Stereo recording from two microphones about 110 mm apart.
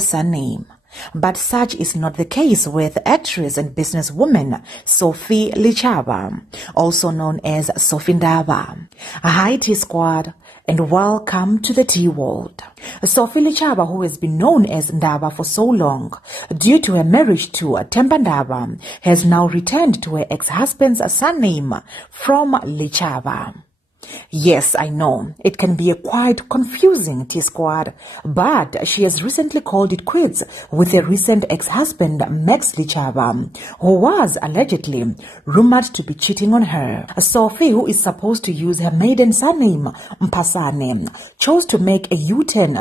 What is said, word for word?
surname. But such is not the case with actress and businesswoman Sophie Lichaba, also known as Sophie Ndaba. Hi T-Squad, and welcome to the T-World. Sophie Lichaba, who has been known as Ndaba for so long due to her marriage to Themba Ndaba, has now returned to her ex-husband's surname from Lichaba. Yes, I know, it can be a quite confusing, T-Squad, but she has recently called it quits with her recent ex-husband, Max Lichaba, who was allegedly rumored to be cheating on her. Sophie, who is supposed to use her maiden surname, Mpasane, chose to make a U-turn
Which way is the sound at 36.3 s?
20° left (ahead or behind).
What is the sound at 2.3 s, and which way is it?
A woman's voice, centre (ahead or behind).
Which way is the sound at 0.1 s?
Centre (ahead or behind).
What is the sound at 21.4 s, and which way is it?
A woman's voice, 15° left (ahead or behind).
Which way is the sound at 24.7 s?
15° left (ahead or behind).